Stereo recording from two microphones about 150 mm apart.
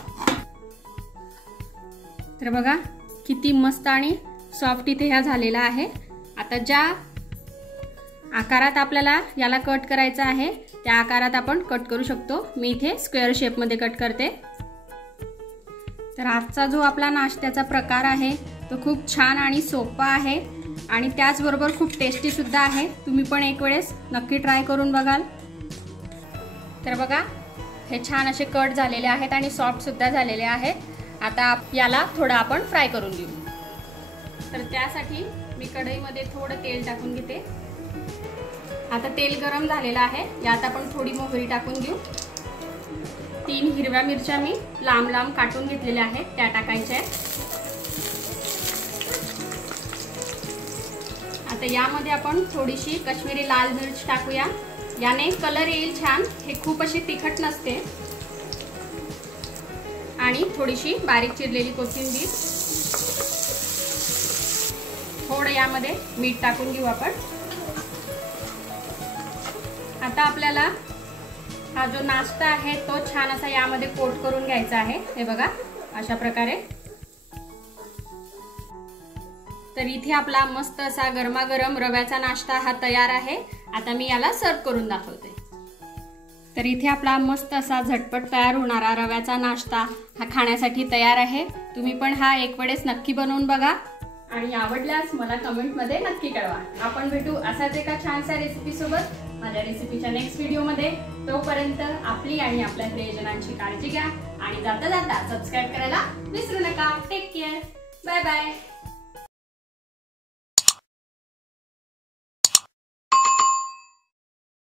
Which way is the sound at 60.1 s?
Centre (ahead or behind).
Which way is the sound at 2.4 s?
5° left (ahead or behind).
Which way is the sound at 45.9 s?
10° right (ahead or behind).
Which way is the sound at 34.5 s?
5° left (ahead or behind).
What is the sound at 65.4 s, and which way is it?
A woman's voice, 5° left (ahead or behind).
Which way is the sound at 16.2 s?
10° left (ahead or behind).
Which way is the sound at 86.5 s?
Centre (ahead or behind).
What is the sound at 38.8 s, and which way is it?
A woman's voice, 5° left (ahead or behind).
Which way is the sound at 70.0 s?
Centre (ahead or behind).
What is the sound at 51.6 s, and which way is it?
A woman's voice, centre (ahead or behind).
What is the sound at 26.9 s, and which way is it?
A woman's voice, centre (ahead or behind).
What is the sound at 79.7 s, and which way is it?
A woman's voice, centre (ahead or behind).